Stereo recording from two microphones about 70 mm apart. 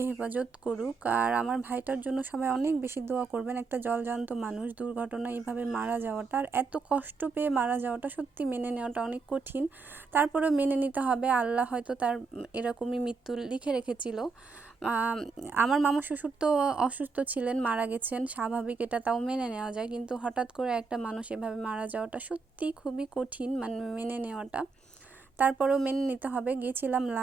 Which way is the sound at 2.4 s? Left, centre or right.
Right.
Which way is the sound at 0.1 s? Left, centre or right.
Right.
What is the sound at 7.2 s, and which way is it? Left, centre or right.
A woman's voice, right.